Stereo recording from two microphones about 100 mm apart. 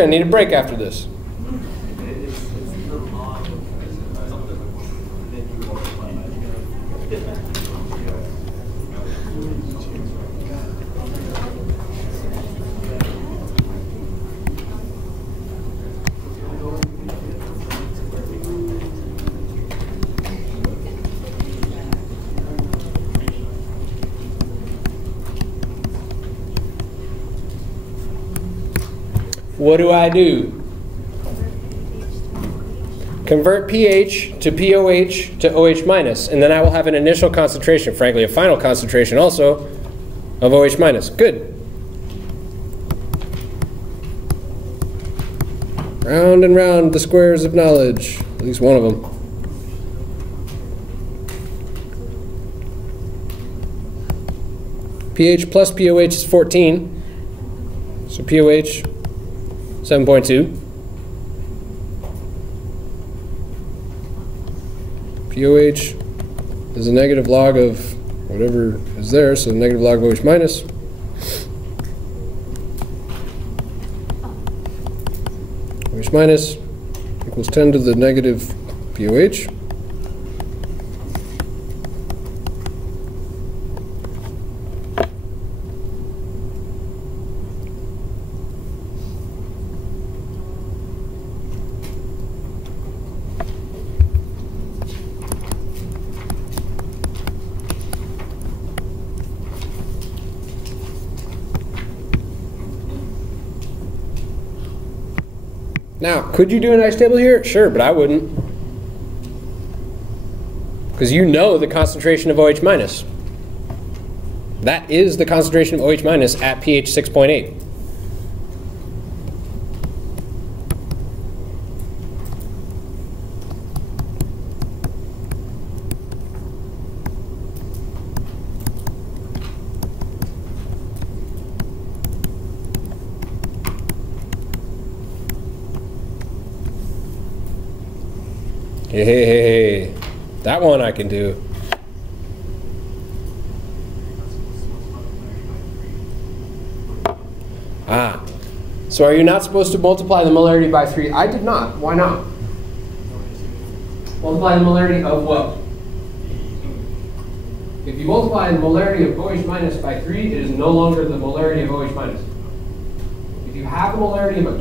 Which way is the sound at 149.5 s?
90° right.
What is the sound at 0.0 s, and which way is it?
Speech, 20° right (ahead or behind).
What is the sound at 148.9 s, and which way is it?
Speech, 20° right (ahead or behind).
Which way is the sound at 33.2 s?
15° right (ahead or behind).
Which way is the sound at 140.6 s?
10° right (ahead or behind).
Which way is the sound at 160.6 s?
5° right (ahead or behind).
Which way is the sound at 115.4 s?
10° right (ahead or behind).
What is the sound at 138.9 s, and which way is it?
Mantra, 15° right (ahead or behind).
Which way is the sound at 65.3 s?
65° right (ahead or behind).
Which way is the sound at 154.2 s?
10° right (ahead or behind).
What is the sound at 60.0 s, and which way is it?
A woman's voice, 10° right (ahead or behind).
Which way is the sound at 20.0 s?
10° left (ahead or behind).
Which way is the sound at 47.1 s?
60° right (ahead or behind).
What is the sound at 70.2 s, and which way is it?
Speech, 75° right (ahead or behind).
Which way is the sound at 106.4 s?
15° right (ahead or behind).